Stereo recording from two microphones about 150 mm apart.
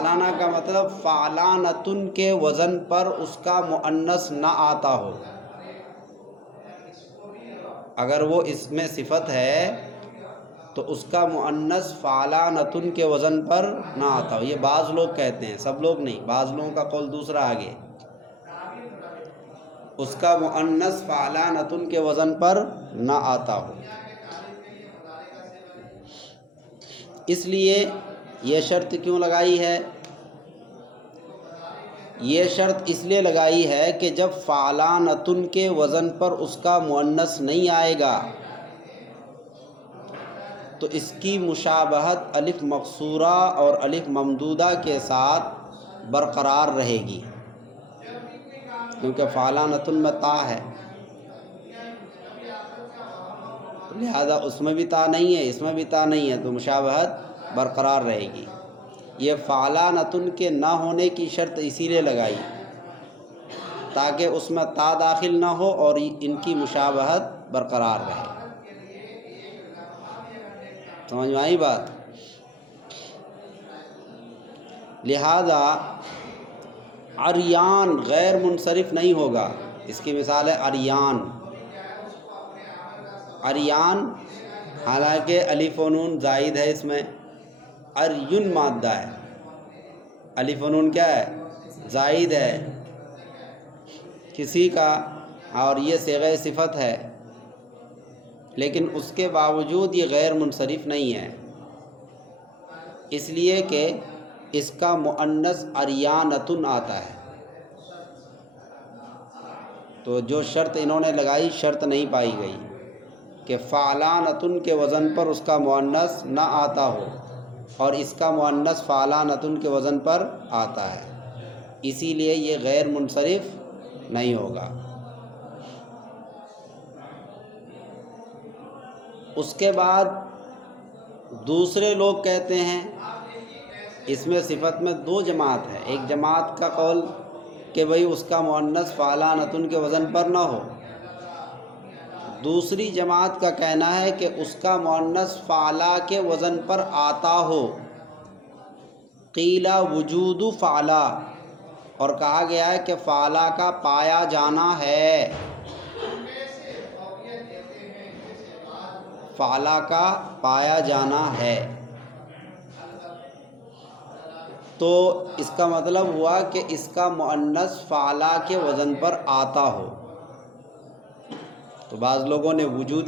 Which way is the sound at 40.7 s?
35° right (ahead or behind).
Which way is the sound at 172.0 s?
40° right (ahead or behind).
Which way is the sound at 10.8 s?
40° right (ahead or behind).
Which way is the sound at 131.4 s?
40° right (ahead or behind).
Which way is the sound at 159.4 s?
40° right (ahead or behind).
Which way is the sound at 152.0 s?
35° right (ahead or behind).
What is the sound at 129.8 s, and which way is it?
A man's voice, 35° right (ahead or behind).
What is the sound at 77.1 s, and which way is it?
A man's voice, 30° right (ahead or behind).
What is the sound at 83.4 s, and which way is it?
A man's voice, 40° right (ahead or behind).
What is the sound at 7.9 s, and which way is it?
A man's voice, 45° right (ahead or behind).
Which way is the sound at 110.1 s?
40° right (ahead or behind).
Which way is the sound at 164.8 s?
35° right (ahead or behind).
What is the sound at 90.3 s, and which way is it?
A man's voice, 40° right (ahead or behind).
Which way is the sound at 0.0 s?
45° right (ahead or behind).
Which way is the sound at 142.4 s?
40° right (ahead or behind).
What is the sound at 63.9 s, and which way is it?
A man's voice, 40° right (ahead or behind).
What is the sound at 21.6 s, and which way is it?
A man's voice, 40° right (ahead or behind).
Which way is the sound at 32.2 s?
35° right (ahead or behind).